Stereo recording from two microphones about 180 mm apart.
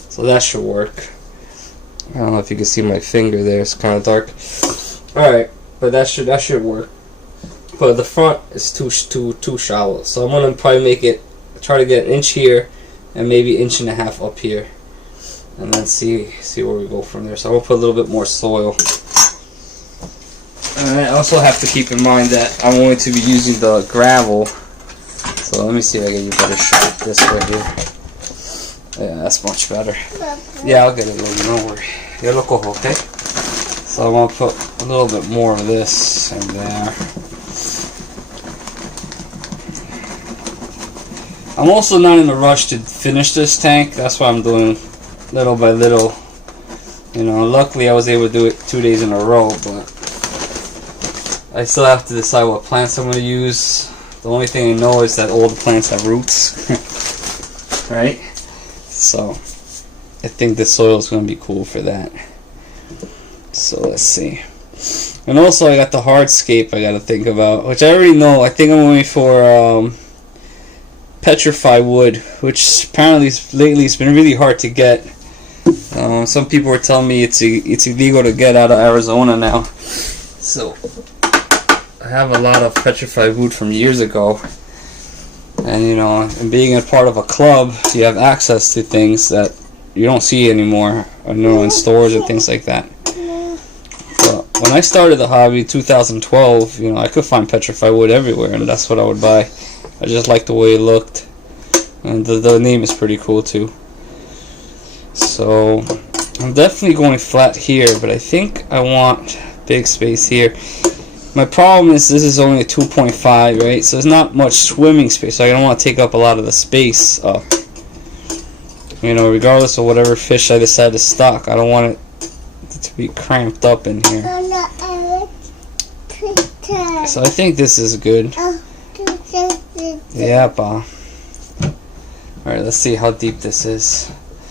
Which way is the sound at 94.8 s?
40° left (ahead or behind).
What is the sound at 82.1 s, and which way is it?
Speech, 65° right (ahead or behind).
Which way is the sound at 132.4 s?
35° left (ahead or behind).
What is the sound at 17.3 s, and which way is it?
Speech, 35° left (ahead or behind).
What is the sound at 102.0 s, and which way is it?
Speech, 35° left (ahead or behind).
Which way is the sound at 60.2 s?
35° left (ahead or behind).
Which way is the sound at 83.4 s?
40° right (ahead or behind).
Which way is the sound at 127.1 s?
40° left (ahead or behind).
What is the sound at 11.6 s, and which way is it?
Speech, 35° left (ahead or behind).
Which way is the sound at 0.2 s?
40° left (ahead or behind).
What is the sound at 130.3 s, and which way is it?
Speech, 40° left (ahead or behind).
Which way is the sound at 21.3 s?
60° left (ahead or behind).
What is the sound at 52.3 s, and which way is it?
Speech, 35° left (ahead or behind).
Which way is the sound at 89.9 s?
35° left (ahead or behind).